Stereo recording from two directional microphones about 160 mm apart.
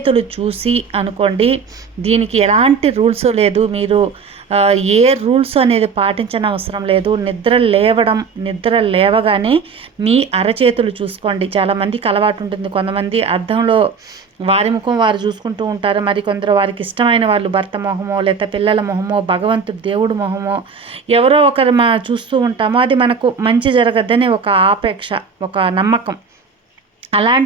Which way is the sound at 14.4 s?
40° right (ahead or behind).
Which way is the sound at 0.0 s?
35° right (ahead or behind).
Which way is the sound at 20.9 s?
35° right (ahead or behind).